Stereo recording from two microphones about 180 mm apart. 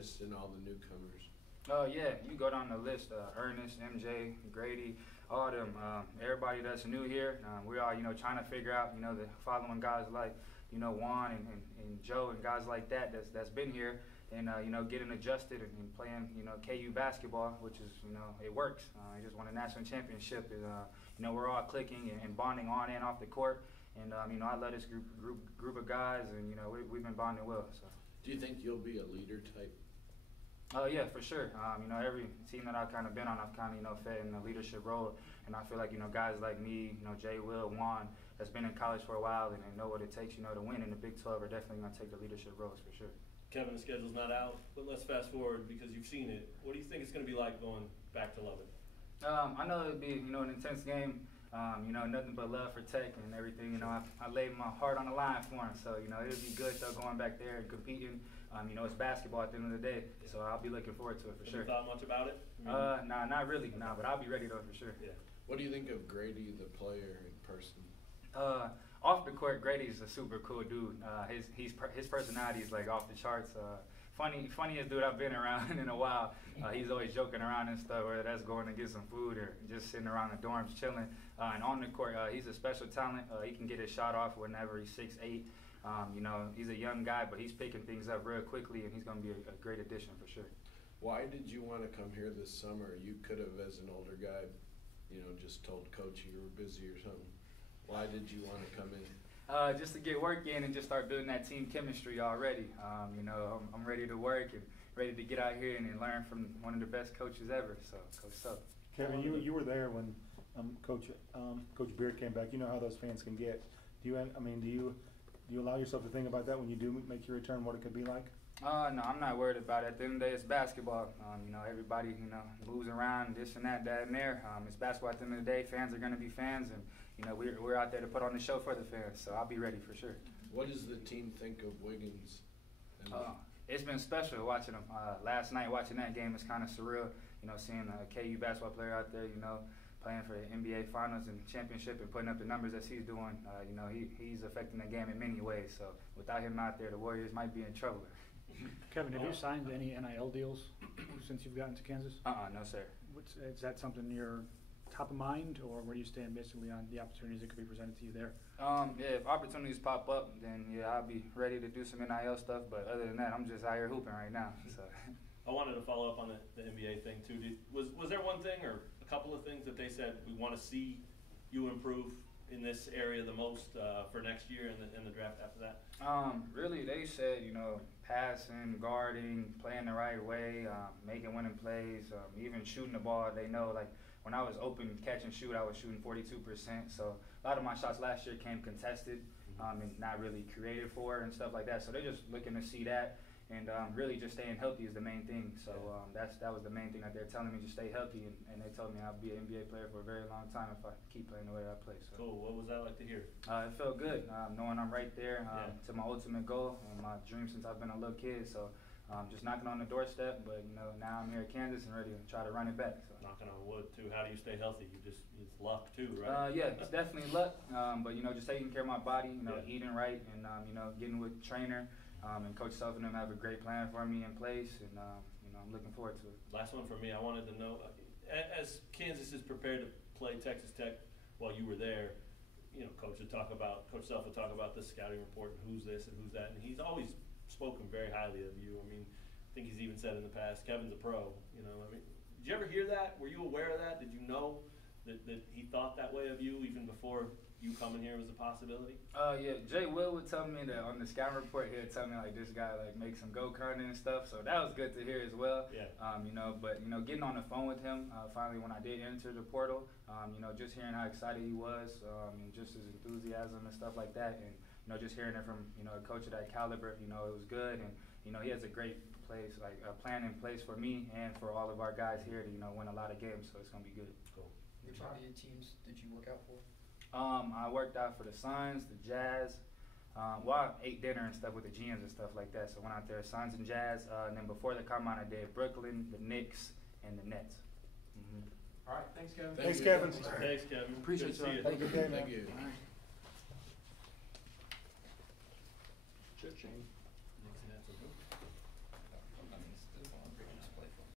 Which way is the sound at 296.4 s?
55° left (ahead or behind).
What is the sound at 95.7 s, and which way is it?
Speech, 60° left (ahead or behind).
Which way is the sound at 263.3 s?
10° left (ahead or behind).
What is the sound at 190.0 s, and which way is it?
Speech, 10° left (ahead or behind).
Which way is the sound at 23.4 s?
15° left (ahead or behind).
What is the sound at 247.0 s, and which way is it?
Speech, 65° left (ahead or behind).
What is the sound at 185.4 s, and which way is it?
Speech, 5° left (ahead or behind).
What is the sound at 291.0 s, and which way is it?
Speech, 15° left (ahead or behind).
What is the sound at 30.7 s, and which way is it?
A man's voice, 10° left (ahead or behind).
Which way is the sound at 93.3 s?
70° left (ahead or behind).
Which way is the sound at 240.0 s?
60° left (ahead or behind).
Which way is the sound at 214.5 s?
60° left (ahead or behind).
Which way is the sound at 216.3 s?
10° left (ahead or behind).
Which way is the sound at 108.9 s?
25° left (ahead or behind).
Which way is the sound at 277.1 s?
10° left (ahead or behind).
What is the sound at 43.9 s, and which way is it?
A man's voice, 65° left (ahead or behind).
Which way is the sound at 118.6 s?
10° left (ahead or behind).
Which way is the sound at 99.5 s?
10° left (ahead or behind).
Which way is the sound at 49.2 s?
10° left (ahead or behind).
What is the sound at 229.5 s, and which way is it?
Speech, 55° left (ahead or behind).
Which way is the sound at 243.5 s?
65° left (ahead or behind).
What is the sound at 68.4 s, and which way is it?
A man's voice, 10° left (ahead or behind).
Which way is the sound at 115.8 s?
30° left (ahead or behind).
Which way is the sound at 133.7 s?
10° left (ahead or behind).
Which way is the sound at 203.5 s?
10° left (ahead or behind).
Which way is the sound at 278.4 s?
10° left (ahead or behind).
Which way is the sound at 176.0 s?
10° left (ahead or behind).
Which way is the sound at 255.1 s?
10° left (ahead or behind).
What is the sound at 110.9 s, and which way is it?
Speech, 30° left (ahead or behind).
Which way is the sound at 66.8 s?
30° left (ahead or behind).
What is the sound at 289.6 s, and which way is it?
Speech, 30° left (ahead or behind).